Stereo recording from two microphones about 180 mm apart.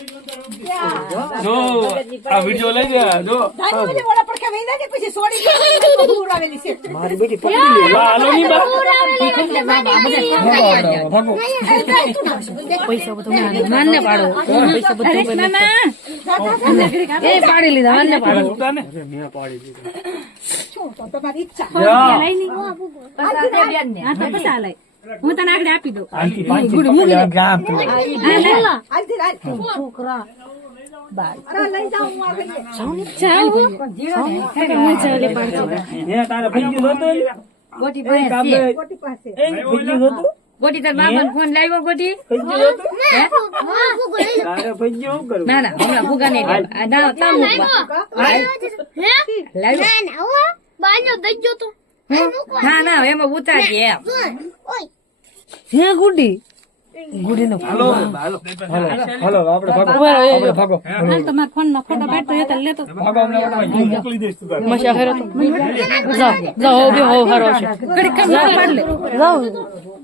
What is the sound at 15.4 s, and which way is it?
Speech, 55° right (ahead or behind).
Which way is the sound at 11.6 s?
55° left (ahead or behind).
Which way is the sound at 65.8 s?
65° right (ahead or behind).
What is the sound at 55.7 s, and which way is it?
Speech, 70° left (ahead or behind).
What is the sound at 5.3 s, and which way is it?
Speech, 60° left (ahead or behind).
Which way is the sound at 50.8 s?
75° right (ahead or behind).